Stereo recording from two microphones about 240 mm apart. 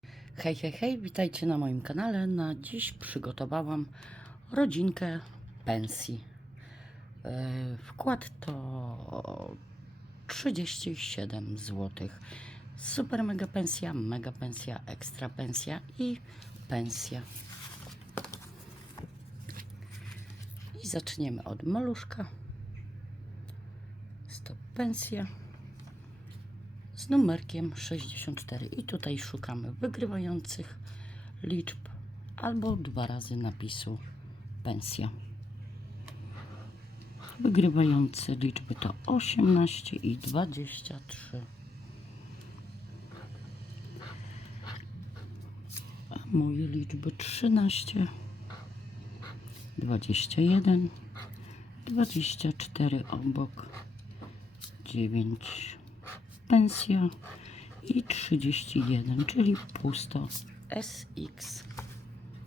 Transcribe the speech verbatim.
Hej, hej, hej, witajcie na moim kanale. Na dziś przygotowałam rodzinkę pensji. Wkład to trzydzieści siedem złotych. Super mega pensja, mega pensja, ekstra pensja i pensja. I zaczniemy od maluszka. Jest to pensja z numerkiem sześćdziesiąt cztery i tutaj szukamy wygrywających liczb albo dwa razy napisu pensja. Wygrywające liczby to osiemnaście i dwadzieścia trzy. A moje liczby trzynaście, dwadzieścia jeden, dwadzieścia cztery obok, dziewięć pensja i trzydzieści jeden, czyli pusto S X.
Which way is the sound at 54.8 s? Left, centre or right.
Left.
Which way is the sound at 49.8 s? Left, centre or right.
Left.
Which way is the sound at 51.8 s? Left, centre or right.
Left.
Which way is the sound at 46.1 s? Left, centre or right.
Left.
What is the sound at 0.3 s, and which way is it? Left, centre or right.
Speech, centre.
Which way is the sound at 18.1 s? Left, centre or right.
Centre.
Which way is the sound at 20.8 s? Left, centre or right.
Centre.